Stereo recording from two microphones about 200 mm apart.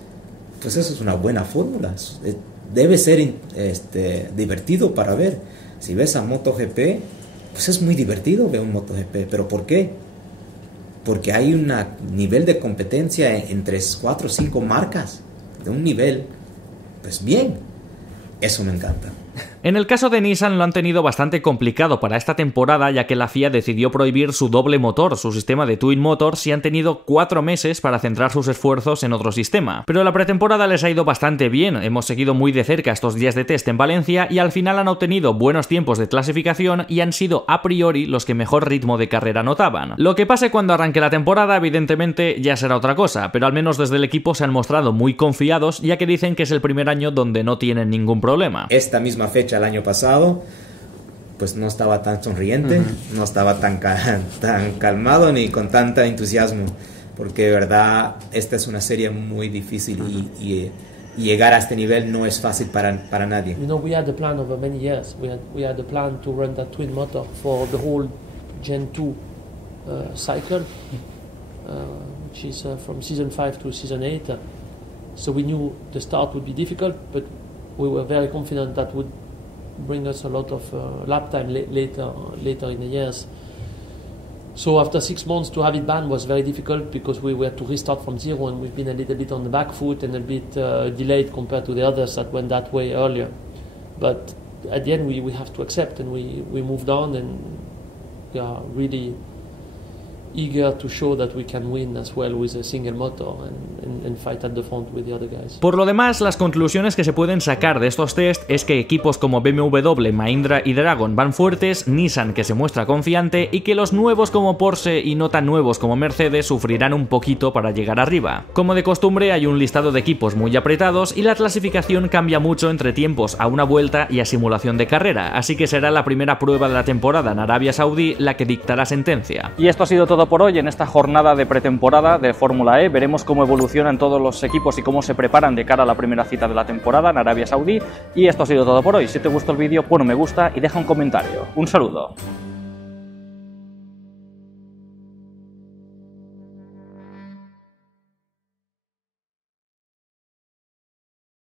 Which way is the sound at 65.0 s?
30° right (ahead or behind).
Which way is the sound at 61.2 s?
60° right (ahead or behind).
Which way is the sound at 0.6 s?
60° right (ahead or behind).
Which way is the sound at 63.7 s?
30° right (ahead or behind).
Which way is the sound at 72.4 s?
25° right (ahead or behind).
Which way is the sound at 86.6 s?
25° right (ahead or behind).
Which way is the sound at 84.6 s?
25° right (ahead or behind).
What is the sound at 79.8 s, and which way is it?
A man's voice, 25° right (ahead or behind).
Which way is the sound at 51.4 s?
55° right (ahead or behind).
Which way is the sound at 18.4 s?
60° right (ahead or behind).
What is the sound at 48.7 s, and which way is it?
Speech, 60° right (ahead or behind).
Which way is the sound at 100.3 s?
25° right (ahead or behind).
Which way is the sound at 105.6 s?
Centre (ahead or behind).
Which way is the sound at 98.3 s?
25° right (ahead or behind).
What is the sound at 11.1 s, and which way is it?
Speech, 60° right (ahead or behind).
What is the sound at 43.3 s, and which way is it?
Speech, centre (ahead or behind).